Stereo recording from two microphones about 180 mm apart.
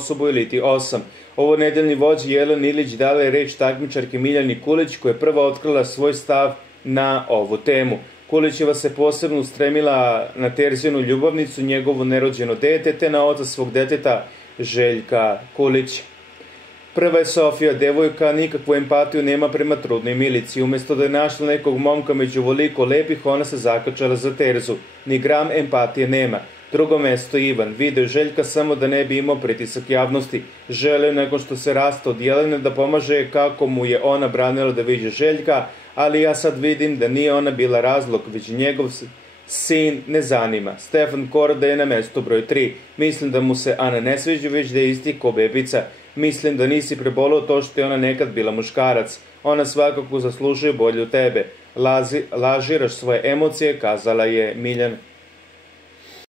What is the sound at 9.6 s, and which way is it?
Speech, 20° left (ahead or behind).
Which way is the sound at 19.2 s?
20° left (ahead or behind).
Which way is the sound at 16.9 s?
25° left (ahead or behind).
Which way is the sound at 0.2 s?
20° left (ahead or behind).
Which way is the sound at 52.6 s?
25° left (ahead or behind).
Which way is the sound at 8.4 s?
25° left (ahead or behind).